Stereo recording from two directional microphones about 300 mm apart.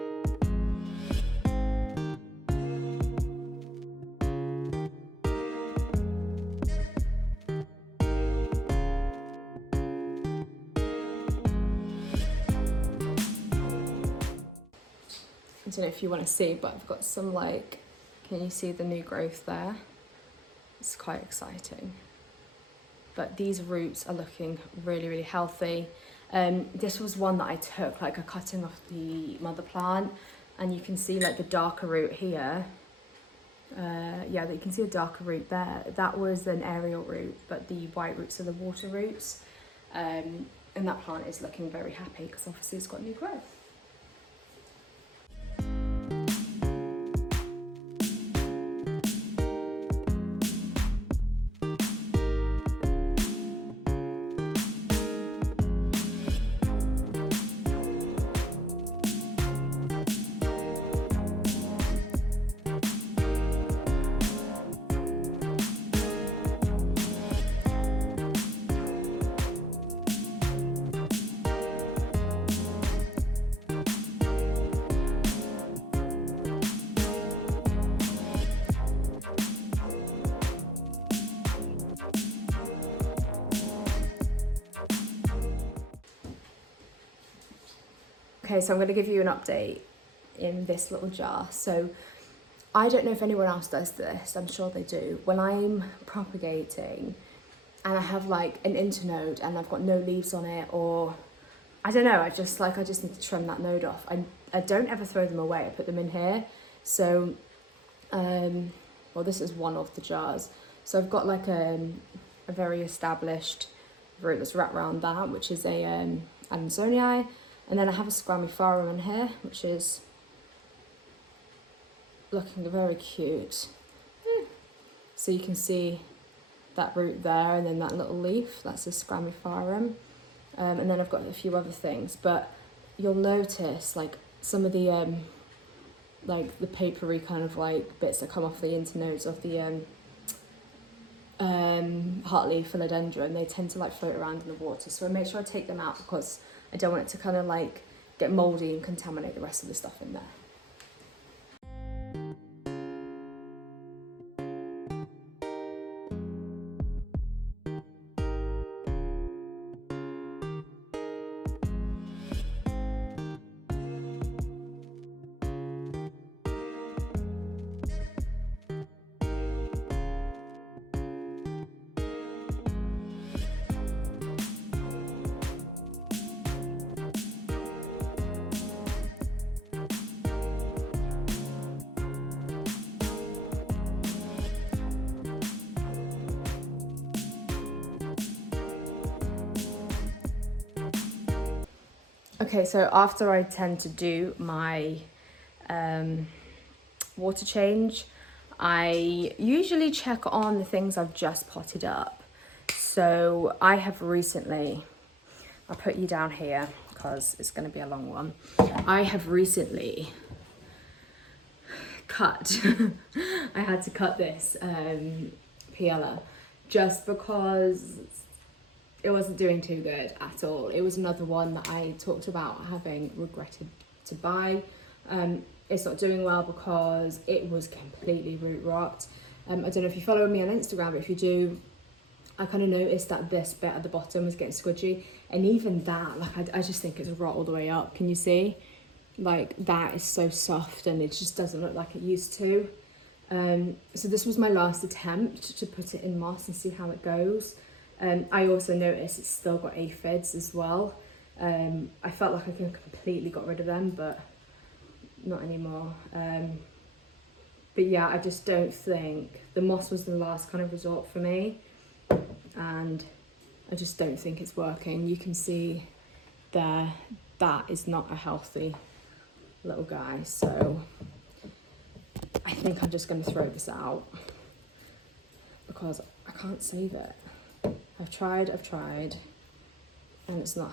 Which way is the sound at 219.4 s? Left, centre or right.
Right.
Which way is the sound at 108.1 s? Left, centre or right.
Centre.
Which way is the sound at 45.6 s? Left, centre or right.
Centre.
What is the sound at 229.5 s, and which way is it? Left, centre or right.
A woman's voice, centre.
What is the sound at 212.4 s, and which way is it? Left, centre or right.
Speech, centre.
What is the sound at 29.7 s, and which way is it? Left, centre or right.
A woman's voice, centre.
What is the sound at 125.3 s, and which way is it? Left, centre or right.
Speech, centre.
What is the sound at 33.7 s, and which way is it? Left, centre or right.
A woman's voice, centre.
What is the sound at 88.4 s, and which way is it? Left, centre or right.
A woman's voice, centre.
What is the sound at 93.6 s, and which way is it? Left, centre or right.
A woman's voice, centre.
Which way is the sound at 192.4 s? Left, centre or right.
Centre.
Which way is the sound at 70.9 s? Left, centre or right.
Centre.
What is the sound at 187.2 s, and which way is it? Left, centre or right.
Music, centre.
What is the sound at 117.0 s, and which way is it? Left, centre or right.
Speech, centre.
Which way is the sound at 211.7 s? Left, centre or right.
Centre.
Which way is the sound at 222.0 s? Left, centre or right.
Centre.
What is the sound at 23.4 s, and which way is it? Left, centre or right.
A woman's voice, centre.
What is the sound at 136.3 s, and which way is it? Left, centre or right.
Speech, centre.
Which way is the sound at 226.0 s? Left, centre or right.
Right.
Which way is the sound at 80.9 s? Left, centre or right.
Centre.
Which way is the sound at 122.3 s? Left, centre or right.
Centre.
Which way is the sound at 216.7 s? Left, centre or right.
Centre.